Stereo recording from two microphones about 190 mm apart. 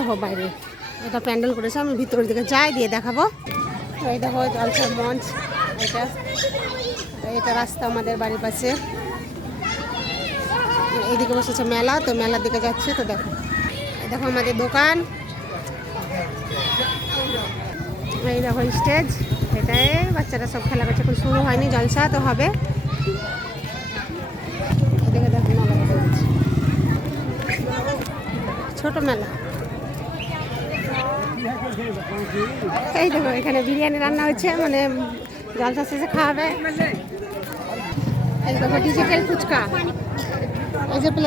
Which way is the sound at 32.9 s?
Centre (ahead or behind).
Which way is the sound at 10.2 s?
40° left (ahead or behind).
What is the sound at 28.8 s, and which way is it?
Speech, centre (ahead or behind).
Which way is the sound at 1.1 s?
Centre (ahead or behind).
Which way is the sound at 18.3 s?
5° right (ahead or behind).